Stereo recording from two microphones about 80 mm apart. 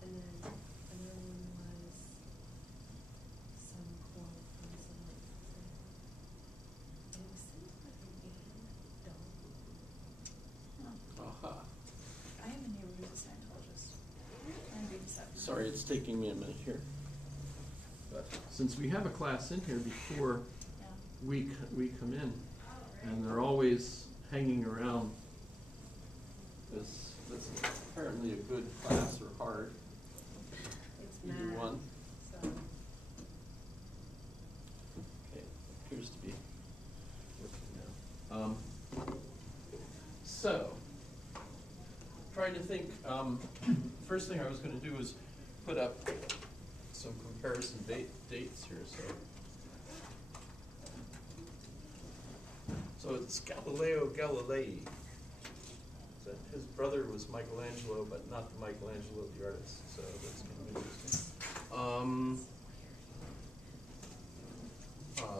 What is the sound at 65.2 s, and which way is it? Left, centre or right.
Tick-tock, centre.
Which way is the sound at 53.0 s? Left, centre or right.
Centre.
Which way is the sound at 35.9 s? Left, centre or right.
Centre.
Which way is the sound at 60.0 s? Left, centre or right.
Centre.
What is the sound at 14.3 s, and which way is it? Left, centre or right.
Vehicle, centre.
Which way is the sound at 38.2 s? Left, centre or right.
Centre.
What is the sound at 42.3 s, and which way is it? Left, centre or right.
Speech, centre.